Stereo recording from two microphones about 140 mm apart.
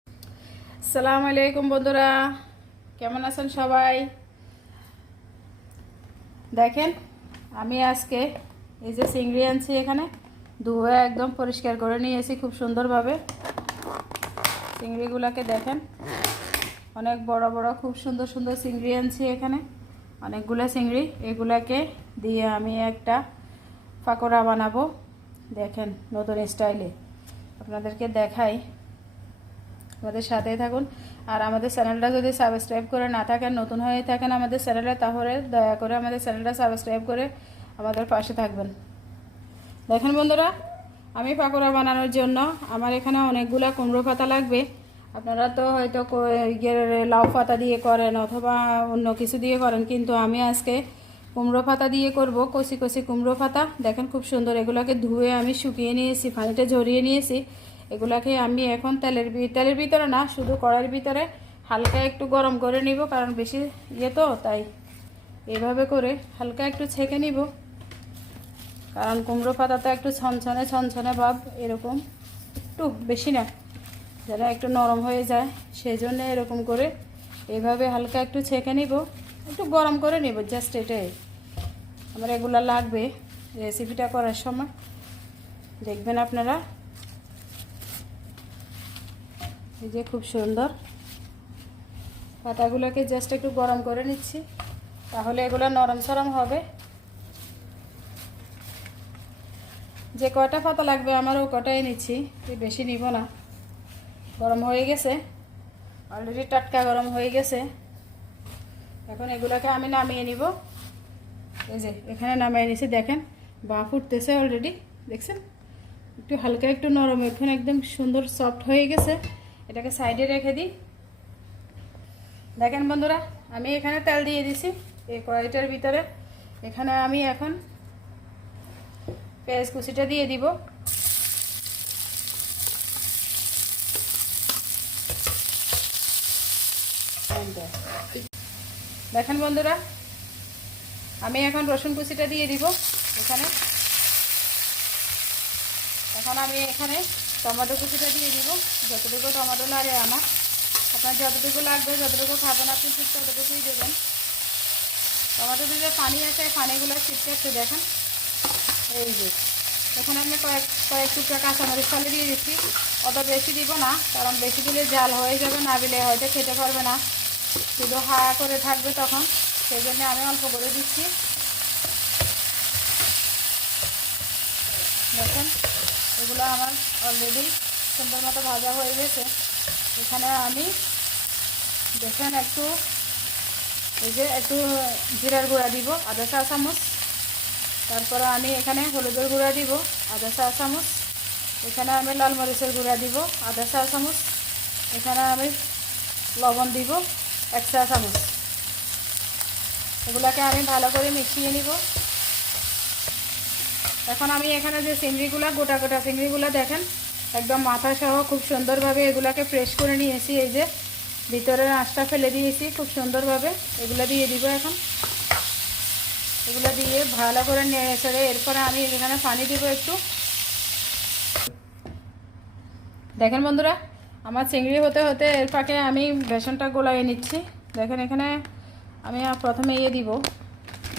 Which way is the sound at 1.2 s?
15° left (ahead or behind).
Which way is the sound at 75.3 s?
Centre (ahead or behind).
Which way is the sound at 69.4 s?
Centre (ahead or behind).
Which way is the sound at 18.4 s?
35° right (ahead or behind).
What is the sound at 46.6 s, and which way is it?
A woman's voice, 45° left (ahead or behind).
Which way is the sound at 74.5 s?
10° right (ahead or behind).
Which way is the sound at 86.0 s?
5° right (ahead or behind).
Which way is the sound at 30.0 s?
5° left (ahead or behind).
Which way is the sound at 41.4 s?
80° left.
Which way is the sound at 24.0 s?
15° right (ahead or behind).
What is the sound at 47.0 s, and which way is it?
A woman's voice, 30° left (ahead or behind).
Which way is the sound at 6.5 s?
25° right (ahead or behind).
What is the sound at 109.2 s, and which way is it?
A woman's voice, 35° left (ahead or behind).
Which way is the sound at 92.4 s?
50° left (ahead or behind).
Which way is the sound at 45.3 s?
90° left.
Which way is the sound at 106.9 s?
Centre (ahead or behind).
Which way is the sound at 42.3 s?
45° left (ahead or behind).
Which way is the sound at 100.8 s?
25° left (ahead or behind).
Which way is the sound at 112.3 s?
55° left (ahead or behind).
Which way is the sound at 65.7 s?
20° left (ahead or behind).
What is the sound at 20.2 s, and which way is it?
A woman's voice, 5° right (ahead or behind).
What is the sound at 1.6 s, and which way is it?
A woman's voice, 5° left (ahead or behind).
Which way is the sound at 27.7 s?
10° right (ahead or behind).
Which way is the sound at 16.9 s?
10° right (ahead or behind).